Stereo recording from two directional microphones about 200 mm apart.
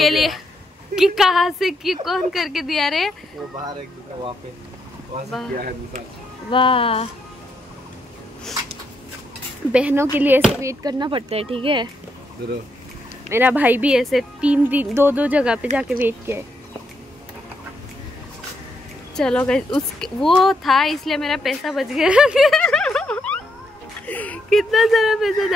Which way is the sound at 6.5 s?
25° left (ahead or behind).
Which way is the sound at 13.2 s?
10° right (ahead or behind).